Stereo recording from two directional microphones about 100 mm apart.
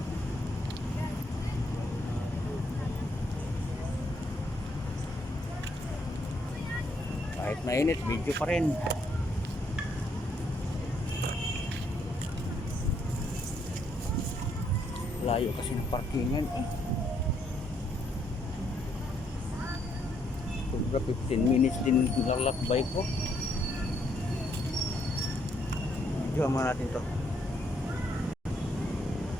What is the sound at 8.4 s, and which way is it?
Speech, 10° left (ahead or behind).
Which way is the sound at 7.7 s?
30° left (ahead or behind).